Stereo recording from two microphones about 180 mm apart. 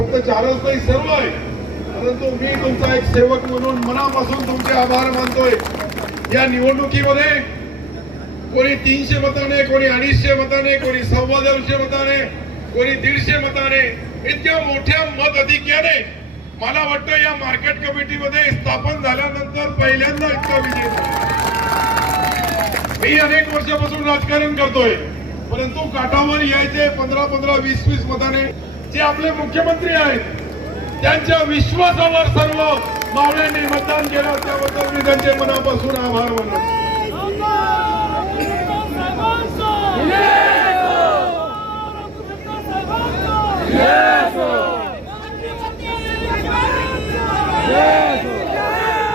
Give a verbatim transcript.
फक्त चारच नाही सर्व आहे, परंतु मी तुमचा एक सेवक म्हणून मनापासून तुमचे आभार मानतोय। या निवडणुकीमध्ये कोणी तीनशे मताने, कोणी अडीचशे मताने, कोणी सव्वा दोनशे मताने, कोणी दीडशे मताने, इतक्या मोठ्या मत अधिक्याने मला वाटतं या मार्केट कमिटीमध्ये स्थापन झाल्यानंतर पहिल्यांदा इतका विजय झाला। मी अनेक वर्षापासून राजकारण करतोय, परंतु काठावर यायचे पंधरा पंधरा वीस वीस मताने। जे आपले मुख्यमंत्री आहेत त्यांच्या विश्वासावर सर्व मावळ्यांनी मतदान केलं, त्याबद्दल मी त्यांचे मनापासून आभार मानतो।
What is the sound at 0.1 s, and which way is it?
Speech, 20° right (ahead or behind).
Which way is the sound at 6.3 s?
80° left.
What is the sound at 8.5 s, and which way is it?
A man's voice, 80° left.